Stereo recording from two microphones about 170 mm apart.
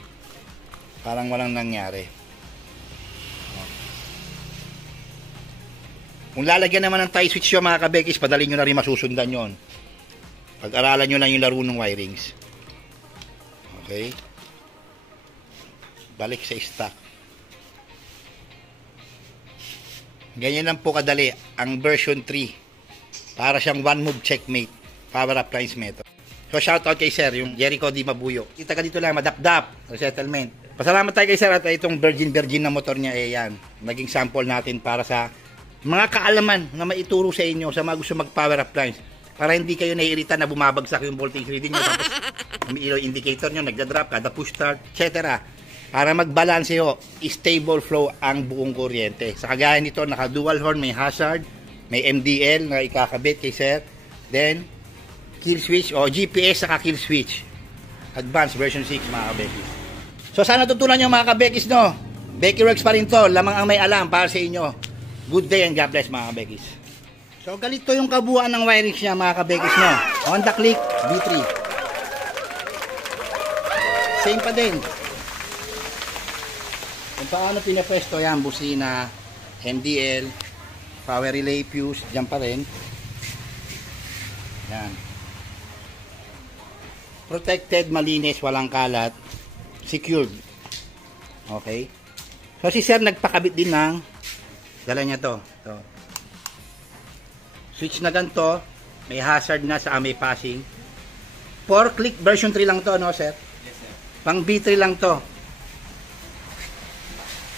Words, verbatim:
Parang walang nangyari. Kung lalagyan naman ng tie switch yun mga kabekis, padali nyo na rin masusundan yon. Pag-aralan nyo lang yung laro ng wirings. Okay. Balik sa stock. Ganyan lang po kadali ang version three. Para siyang one move checkmate. Power up price method. So shoutout kay sir, yung Jericho Di Mabuyo. Kita ka dito lang, madap-dap. Resettlement. Pasalamat tayo kay sir at itong virgin-virgin na motor niya, eh yan. Naging sample natin para sa mga kaalaman na maituro sa inyo sa mga gusto mag-power up price. Para hindi kayo naiirita na bumabagsak yung voltage reading nyo. Tapos umiilaw indicator nyo, nagda-drop, kada push start, et cetera. Para mag-balance ho, stable flow ang buong kuryente. Sa kagaya nito, naka-dual horn, may hazard, may M D L na ikakabit kay sir. Then, kill switch o G P S saka kill switch. Advanced version six mga kabekis. So sana tutunan nyo mga kabekis, no? Becky Works pa rin to. Lamang ang may alam para sa inyo. Good day and God bless mga kabekis. So galito yung kabuuan ng wiring niya mga kabekis, no? Honda Click V three. Same pa din. Kung paano pinapresto yan, busina, M D L, power relay, fuse, dyan pa rin. Yan. Protected, malinis, walang kalat, secured. Okay. So si sir nagpakabit din ng dala niya to. to. Switch na ganito, may hazard na sa may passing. four click version three lang to, no sir? Yes sir. Pang V three lang to.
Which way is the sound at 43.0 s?
15° right (ahead or behind).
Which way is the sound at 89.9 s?
15° right (ahead or behind).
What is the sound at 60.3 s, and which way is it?
A man's voice, 5° right (ahead or behind).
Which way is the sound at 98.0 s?
10° right (ahead or behind).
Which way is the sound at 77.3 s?
35° left (ahead or behind).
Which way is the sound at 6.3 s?
5° left (ahead or behind).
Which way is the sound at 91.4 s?
10° right (ahead or behind).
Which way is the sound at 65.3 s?
5° right (ahead or behind).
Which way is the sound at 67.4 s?
5° left (ahead or behind).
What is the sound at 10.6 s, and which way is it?
A man's voice, 10° left (ahead or behind).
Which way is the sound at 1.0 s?
5° right (ahead or behind).